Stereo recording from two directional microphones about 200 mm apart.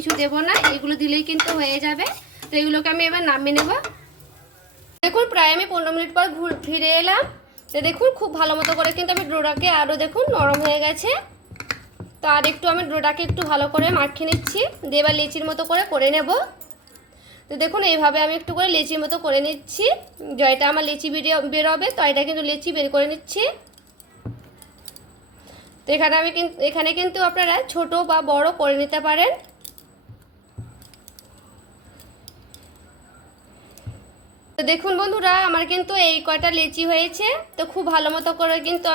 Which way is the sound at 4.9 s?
25° right (ahead or behind).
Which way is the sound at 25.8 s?
20° right (ahead or behind).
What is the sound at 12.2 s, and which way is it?
A woman's voice, 25° right (ahead or behind).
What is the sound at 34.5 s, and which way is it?
A woman's voice, 20° right (ahead or behind).